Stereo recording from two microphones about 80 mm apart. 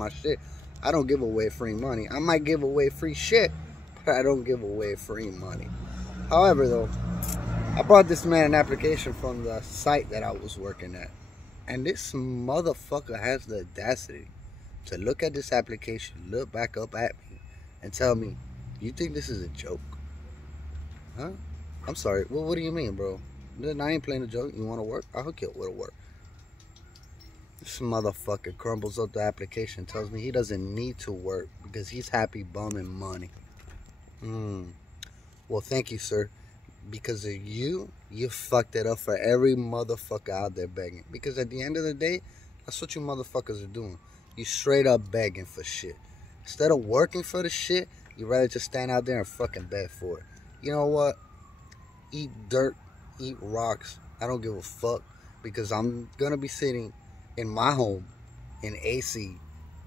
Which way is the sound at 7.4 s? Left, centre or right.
Right.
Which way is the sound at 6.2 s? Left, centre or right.
Centre.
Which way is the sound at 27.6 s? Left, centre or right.
Centre.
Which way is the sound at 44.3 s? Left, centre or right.
Centre.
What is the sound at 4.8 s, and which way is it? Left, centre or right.
Speech, centre.